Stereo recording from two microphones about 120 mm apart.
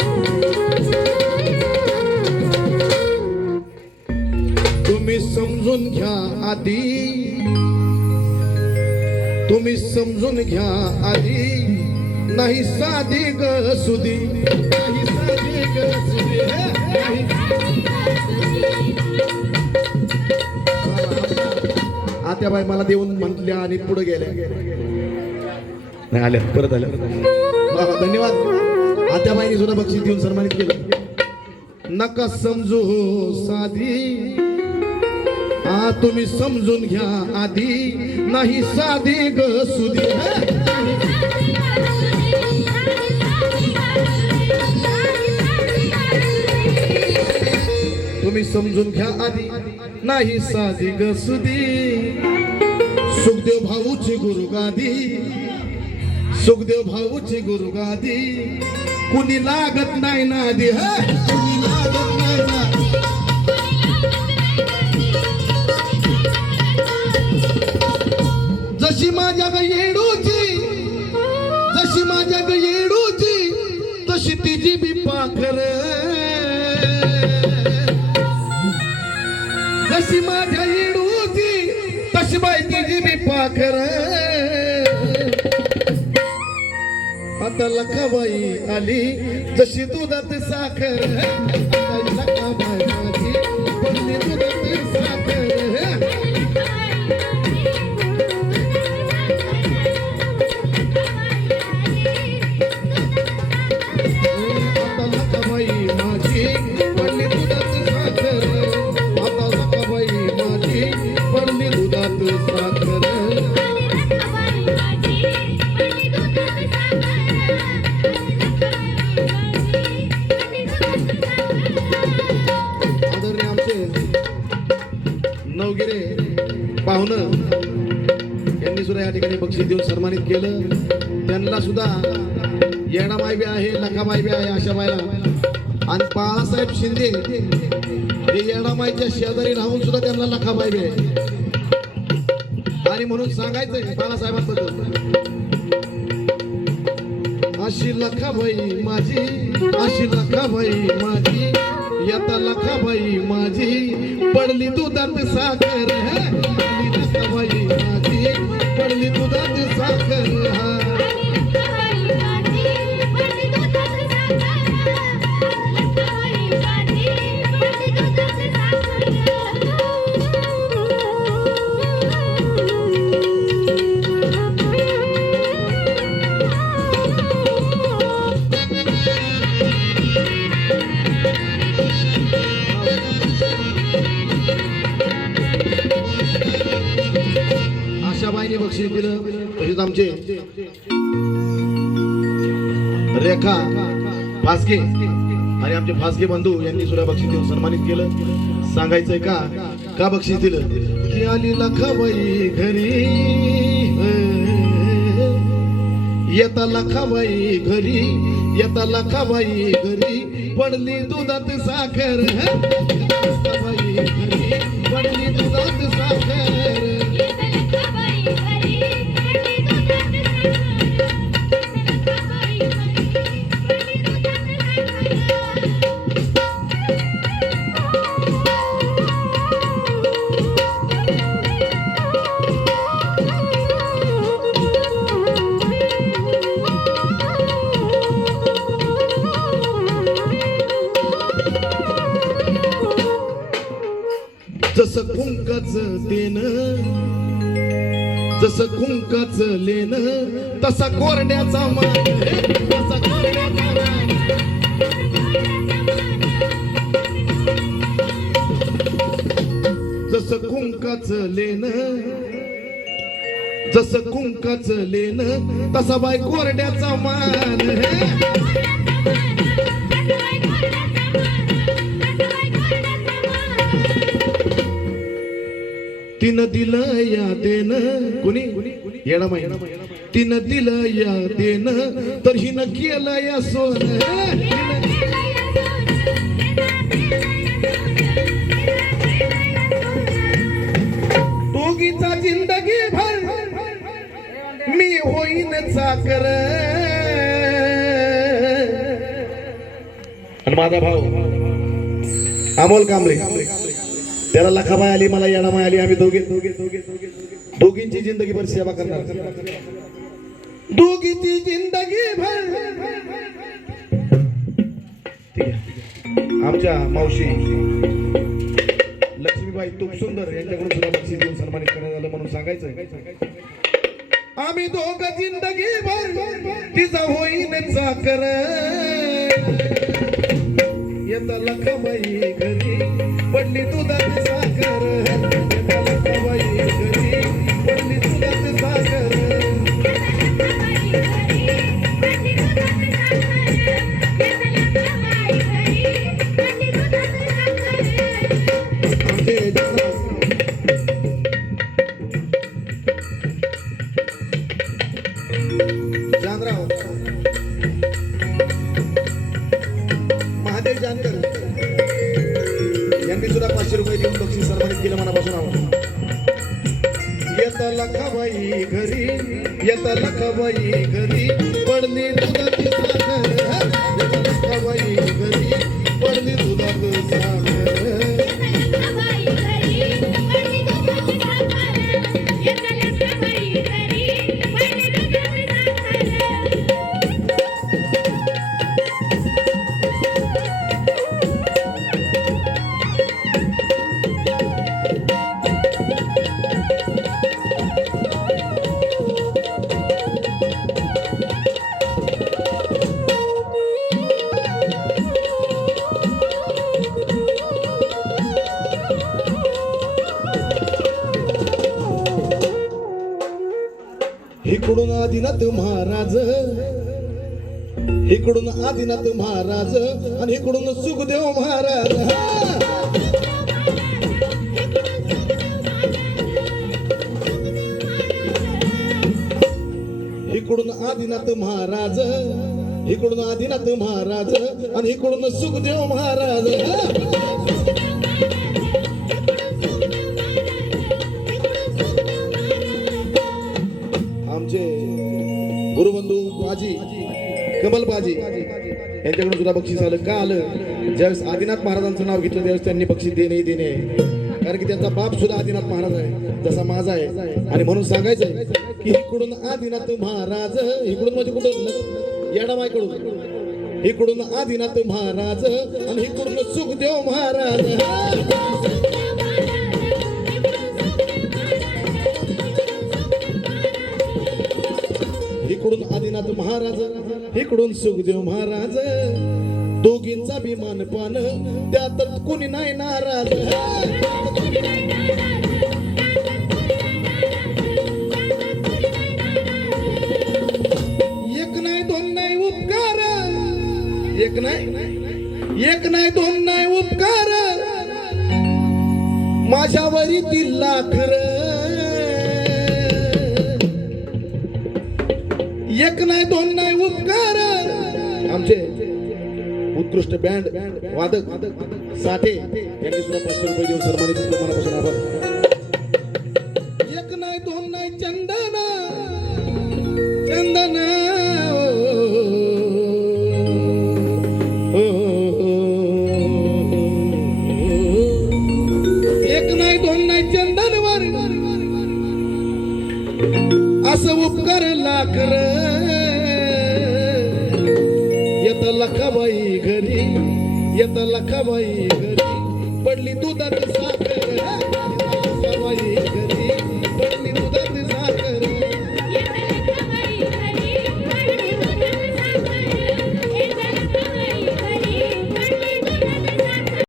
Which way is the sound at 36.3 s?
10° right (ahead or behind).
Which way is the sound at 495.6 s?
45° right (ahead or behind).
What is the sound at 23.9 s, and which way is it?
A man's voice, 10° right (ahead or behind).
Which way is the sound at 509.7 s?
45° right (ahead or behind).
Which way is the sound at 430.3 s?
55° right (ahead or behind).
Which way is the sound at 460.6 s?
45° right (ahead or behind).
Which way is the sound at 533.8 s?
45° right (ahead or behind).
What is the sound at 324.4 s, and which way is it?
Music, 15° right (ahead or behind).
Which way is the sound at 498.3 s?
45° right (ahead or behind).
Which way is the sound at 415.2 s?
60° right (ahead or behind).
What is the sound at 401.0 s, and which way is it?
Music, 60° right (ahead or behind).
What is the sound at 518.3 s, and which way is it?
Music, 50° right (ahead or behind).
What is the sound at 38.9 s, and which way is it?
A man's voice, 5° right (ahead or behind).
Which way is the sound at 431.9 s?
60° right (ahead or behind).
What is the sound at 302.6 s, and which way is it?
A man's voice, 20° right (ahead or behind).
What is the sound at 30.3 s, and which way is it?
A man's voice, 10° right (ahead or behind).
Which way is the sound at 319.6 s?
20° right (ahead or behind).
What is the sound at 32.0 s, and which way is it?
A man's voice, 10° right (ahead or behind).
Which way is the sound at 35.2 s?
10° right (ahead or behind).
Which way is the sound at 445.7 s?
55° right (ahead or behind).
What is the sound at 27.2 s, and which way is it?
Music, 5° right (ahead or behind).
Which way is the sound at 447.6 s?
45° right (ahead or behind).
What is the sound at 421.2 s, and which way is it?
Speech, 60° right (ahead or behind).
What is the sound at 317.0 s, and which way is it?
Music, 20° right (ahead or behind).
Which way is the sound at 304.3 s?
25° right (ahead or behind).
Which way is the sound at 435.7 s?
55° right (ahead or behind).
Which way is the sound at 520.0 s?
50° right (ahead or behind).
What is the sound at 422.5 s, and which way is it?
Music, 65° right (ahead or behind).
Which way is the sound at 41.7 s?
10° right (ahead or behind).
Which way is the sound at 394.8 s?
65° right (ahead or behind).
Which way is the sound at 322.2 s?
20° right (ahead or behind).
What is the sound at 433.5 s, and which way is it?
Speech, 60° right (ahead or behind).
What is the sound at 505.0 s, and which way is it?
Music, 45° right (ahead or behind).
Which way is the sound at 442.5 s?
55° right (ahead or behind).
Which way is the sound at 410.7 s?
65° right (ahead or behind).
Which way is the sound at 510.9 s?
45° right (ahead or behind).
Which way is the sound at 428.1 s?
60° right (ahead or behind).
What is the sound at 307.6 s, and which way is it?
A man's voice, 25° right (ahead or behind).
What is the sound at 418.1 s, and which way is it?
Speech, 60° right (ahead or behind).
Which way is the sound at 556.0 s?
45° right (ahead or behind).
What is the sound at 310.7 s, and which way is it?
A man's voice, 20° right (ahead or behind).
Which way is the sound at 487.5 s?
45° right (ahead or behind).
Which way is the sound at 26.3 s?
5° right (ahead or behind).